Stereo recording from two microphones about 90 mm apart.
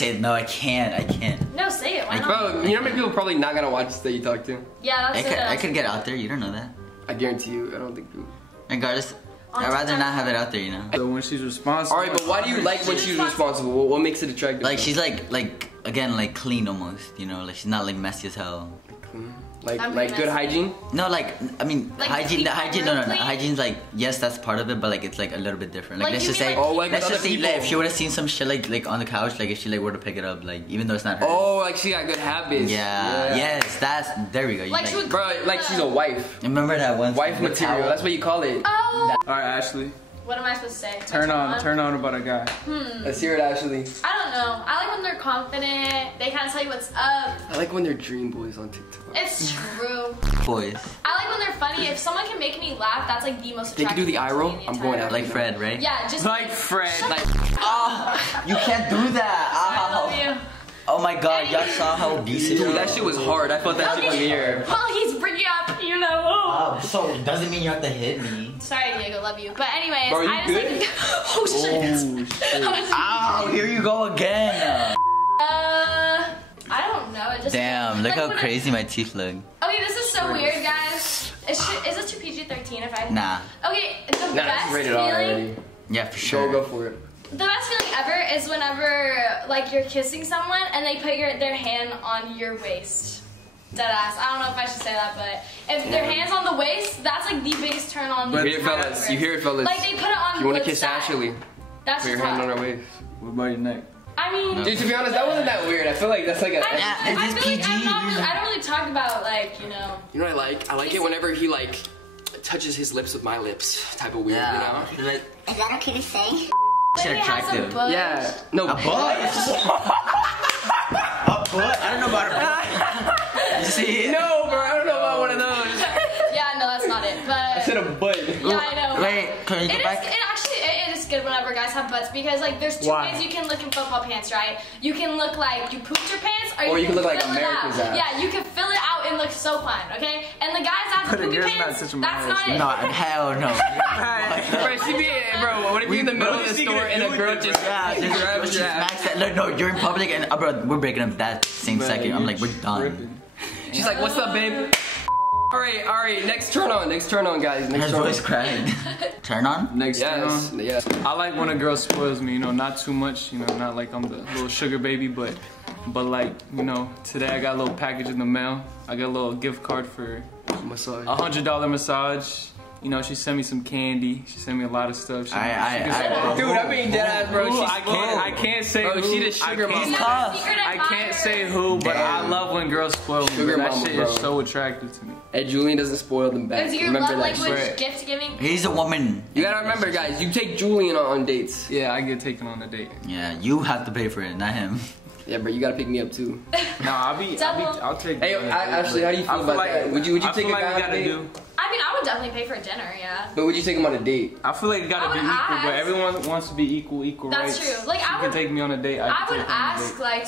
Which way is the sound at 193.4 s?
Centre (ahead or behind).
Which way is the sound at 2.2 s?
15° right (ahead or behind).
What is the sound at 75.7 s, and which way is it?
Singing, 20° left (ahead or behind).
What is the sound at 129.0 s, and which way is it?
Speech, centre (ahead or behind).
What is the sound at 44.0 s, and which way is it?
A woman's voice, 10° left (ahead or behind).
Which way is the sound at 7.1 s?
15° right (ahead or behind).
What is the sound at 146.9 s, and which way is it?
Speech, 15° right (ahead or behind).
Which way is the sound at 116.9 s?
10° left (ahead or behind).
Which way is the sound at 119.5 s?
15° right (ahead or behind).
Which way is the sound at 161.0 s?
25° left (ahead or behind).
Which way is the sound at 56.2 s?
25° left (ahead or behind).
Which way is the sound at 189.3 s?
15° right (ahead or behind).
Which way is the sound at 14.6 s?
Centre (ahead or behind).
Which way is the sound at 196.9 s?
25° left (ahead or behind).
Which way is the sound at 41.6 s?
25° left (ahead or behind).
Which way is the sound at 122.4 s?
20° right (ahead or behind).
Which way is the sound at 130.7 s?
10° left (ahead or behind).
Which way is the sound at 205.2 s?
15° left (ahead or behind).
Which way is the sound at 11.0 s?
25° left (ahead or behind).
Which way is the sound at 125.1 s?
15° right (ahead or behind).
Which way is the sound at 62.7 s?
15° right (ahead or behind).